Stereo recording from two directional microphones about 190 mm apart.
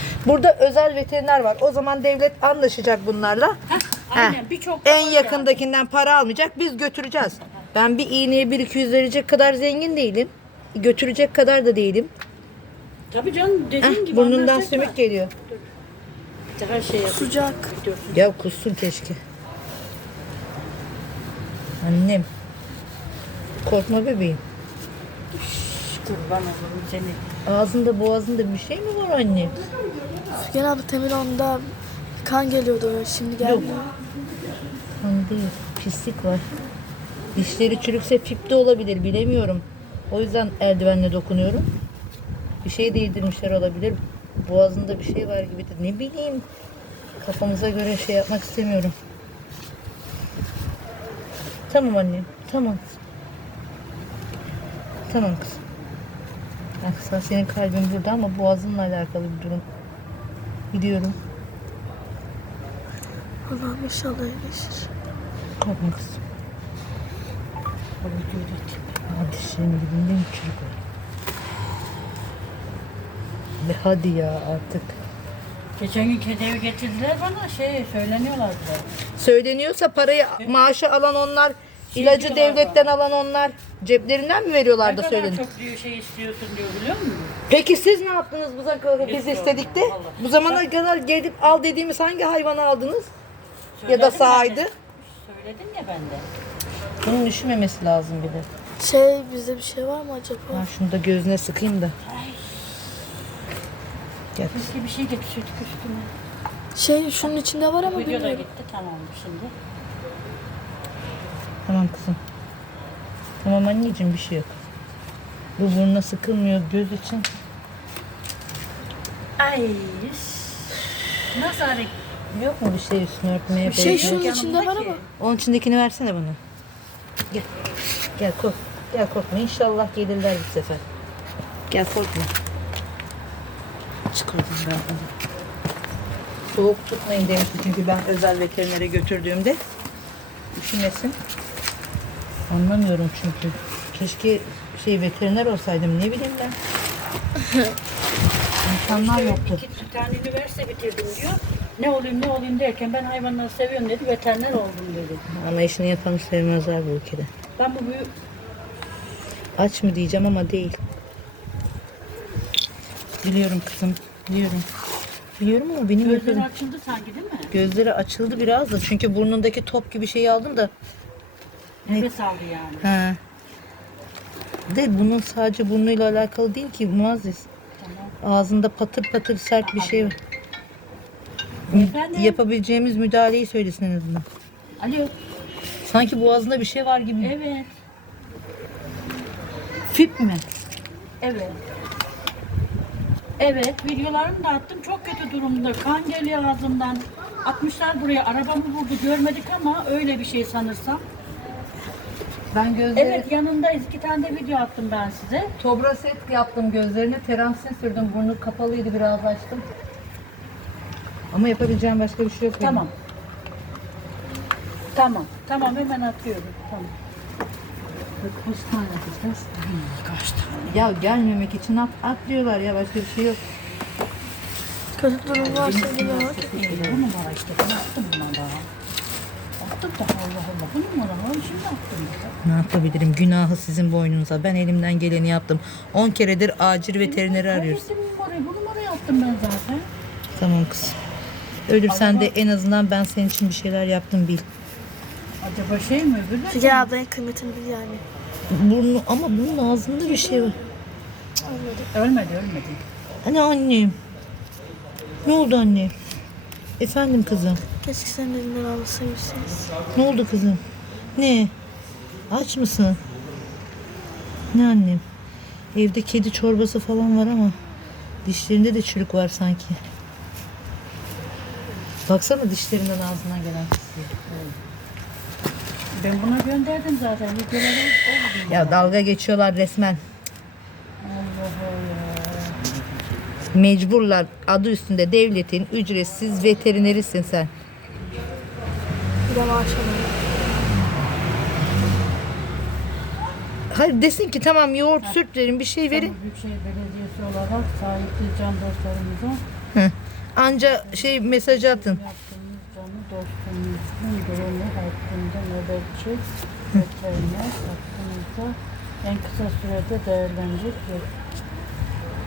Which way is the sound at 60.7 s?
40° left (ahead or behind).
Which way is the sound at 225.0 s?
10° right (ahead or behind).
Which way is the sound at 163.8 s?
50° left (ahead or behind).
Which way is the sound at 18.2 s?
45° left (ahead or behind).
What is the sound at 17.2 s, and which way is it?
Speech, 10° left (ahead or behind).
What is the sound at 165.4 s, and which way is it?
Speech, 60° left (ahead or behind).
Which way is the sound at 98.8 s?
20° left (ahead or behind).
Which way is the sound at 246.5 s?
10° left (ahead or behind).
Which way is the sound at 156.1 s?
45° left (ahead or behind).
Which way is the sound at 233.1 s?
65° left (ahead or behind).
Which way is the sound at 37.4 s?
45° left (ahead or behind).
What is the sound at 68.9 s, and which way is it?
Speech, 40° left (ahead or behind).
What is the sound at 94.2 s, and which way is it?
Speech, 35° left (ahead or behind).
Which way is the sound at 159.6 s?
45° left (ahead or behind).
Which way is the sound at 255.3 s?
35° left (ahead or behind).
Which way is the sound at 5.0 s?
25° left (ahead or behind).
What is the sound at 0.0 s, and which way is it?
Speech, 40° left (ahead or behind).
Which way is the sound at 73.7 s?
35° left (ahead or behind).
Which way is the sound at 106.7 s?
20° left (ahead or behind).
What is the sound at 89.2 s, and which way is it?
Speech, 30° left (ahead or behind).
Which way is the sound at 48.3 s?
50° left (ahead or behind).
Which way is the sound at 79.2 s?
70° left (ahead or behind).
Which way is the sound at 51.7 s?
45° left (ahead or behind).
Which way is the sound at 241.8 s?
50° left (ahead or behind).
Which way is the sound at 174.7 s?
50° left (ahead or behind).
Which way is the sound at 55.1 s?
45° left (ahead or behind).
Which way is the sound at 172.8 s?
55° left (ahead or behind).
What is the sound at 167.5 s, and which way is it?
Speech, 60° left (ahead or behind).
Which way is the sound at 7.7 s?
30° left (ahead or behind).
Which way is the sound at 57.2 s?
45° left (ahead or behind).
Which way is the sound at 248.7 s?
35° left (ahead or behind).